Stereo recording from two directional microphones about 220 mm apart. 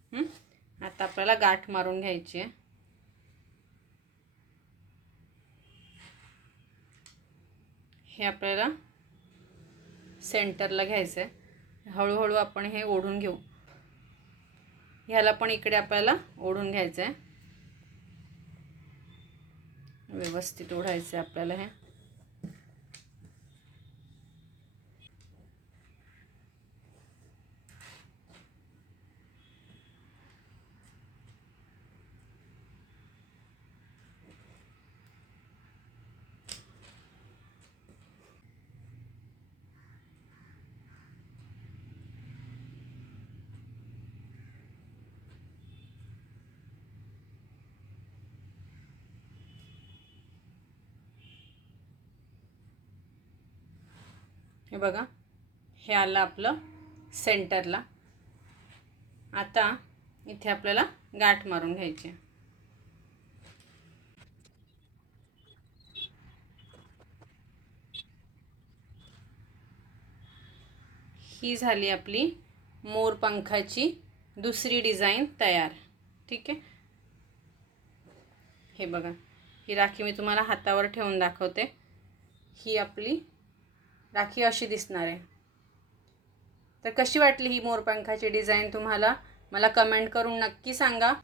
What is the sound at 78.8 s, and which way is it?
A woman's voice, 25° right (ahead or behind).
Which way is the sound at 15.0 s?
30° right (ahead or behind).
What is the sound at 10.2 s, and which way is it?
A woman's voice, 25° right (ahead or behind).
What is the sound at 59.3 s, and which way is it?
A woman's voice, 25° right (ahead or behind).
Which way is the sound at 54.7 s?
25° right (ahead or behind).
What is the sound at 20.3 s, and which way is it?
Speech, 30° right (ahead or behind).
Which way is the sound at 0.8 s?
30° right (ahead or behind).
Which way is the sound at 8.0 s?
30° right (ahead or behind).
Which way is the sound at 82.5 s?
15° right (ahead or behind).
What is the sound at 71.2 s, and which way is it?
A woman's voice, 35° right (ahead or behind).